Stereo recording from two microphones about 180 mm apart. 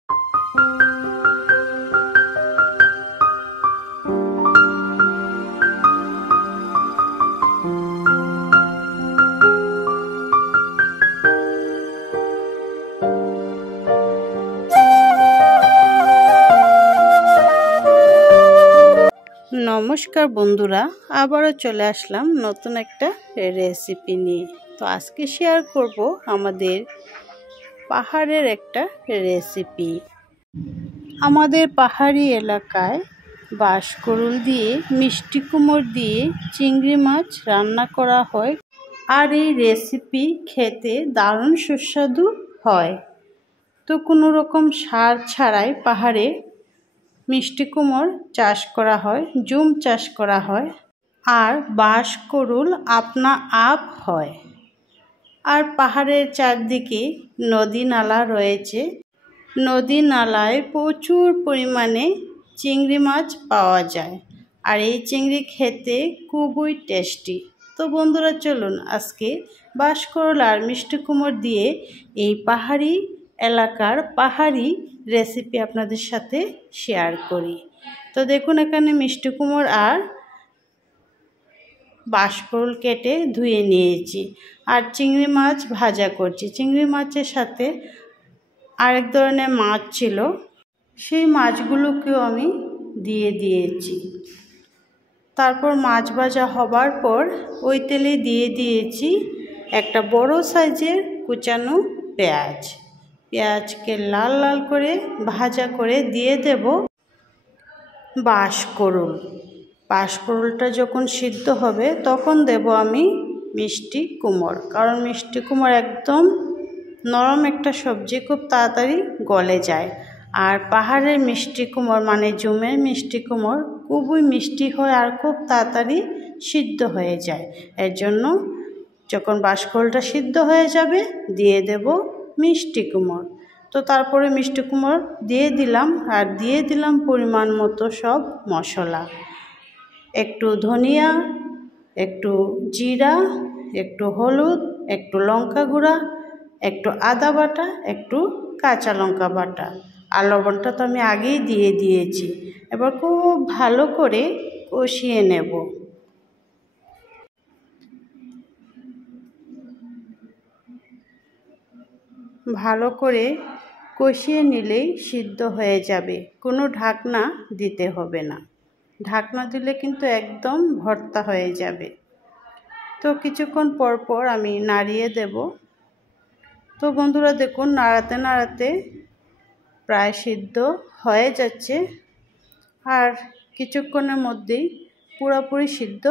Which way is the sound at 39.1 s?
Centre (ahead or behind).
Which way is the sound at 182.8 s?
15° left (ahead or behind).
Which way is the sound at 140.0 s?
5° left (ahead or behind).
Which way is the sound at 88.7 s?
5° left (ahead or behind).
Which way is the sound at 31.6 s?
10° right (ahead or behind).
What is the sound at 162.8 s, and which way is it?
Speech, 15° left (ahead or behind).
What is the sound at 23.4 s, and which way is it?
Music, 10° right (ahead or behind).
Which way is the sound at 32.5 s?
25° right (ahead or behind).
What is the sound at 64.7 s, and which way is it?
Speech, 35° right (ahead or behind).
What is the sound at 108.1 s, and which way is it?
A woman's voice, 10° left (ahead or behind).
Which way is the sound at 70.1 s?
5° right (ahead or behind).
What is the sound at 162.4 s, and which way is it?
A man's voice, 15° left (ahead or behind).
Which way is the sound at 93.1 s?
5° left (ahead or behind).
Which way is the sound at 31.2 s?
20° right (ahead or behind).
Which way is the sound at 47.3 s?
Centre (ahead or behind).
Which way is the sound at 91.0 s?
10° left (ahead or behind).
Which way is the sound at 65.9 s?
5° right (ahead or behind).